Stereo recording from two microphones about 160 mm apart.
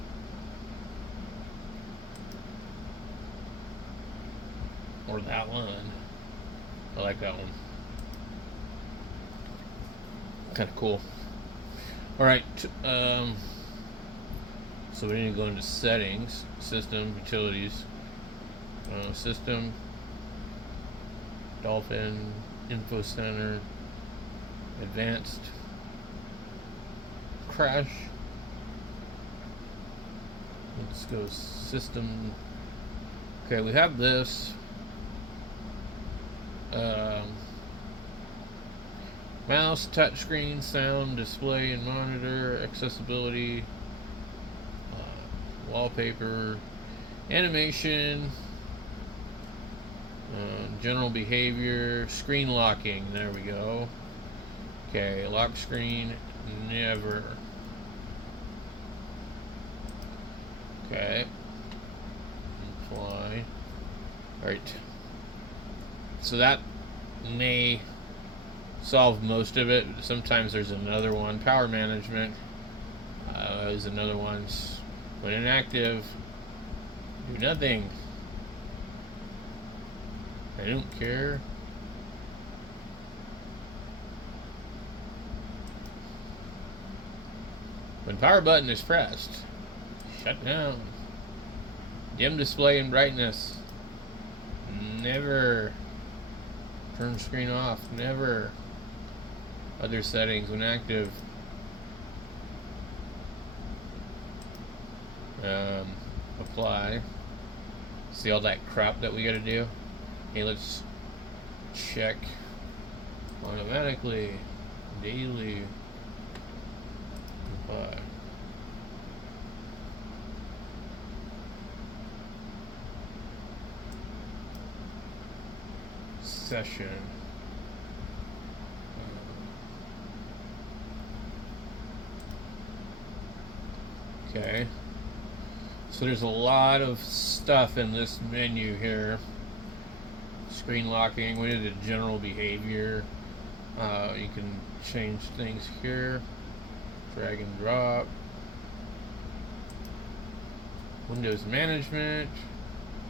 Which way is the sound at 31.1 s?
70° right (ahead or behind).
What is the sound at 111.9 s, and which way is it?
Speech, 80° right.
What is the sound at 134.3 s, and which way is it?
Speech, 80° right.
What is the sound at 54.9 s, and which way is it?
Speech, 75° right (ahead or behind).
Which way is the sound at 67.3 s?
90° right.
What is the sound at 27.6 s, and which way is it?
Speech, 75° right (ahead or behind).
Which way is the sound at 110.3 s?
90° right.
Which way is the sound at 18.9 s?
75° right (ahead or behind).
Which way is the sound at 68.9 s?
75° right (ahead or behind).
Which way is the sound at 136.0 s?
75° right (ahead or behind).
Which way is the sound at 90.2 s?
85° right.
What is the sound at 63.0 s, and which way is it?
Air conditioning, 75° right (ahead or behind).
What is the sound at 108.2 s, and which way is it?
Speech, 90° right.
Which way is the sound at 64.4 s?
90° right.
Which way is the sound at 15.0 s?
75° right (ahead or behind).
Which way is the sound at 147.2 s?
70° right (ahead or behind).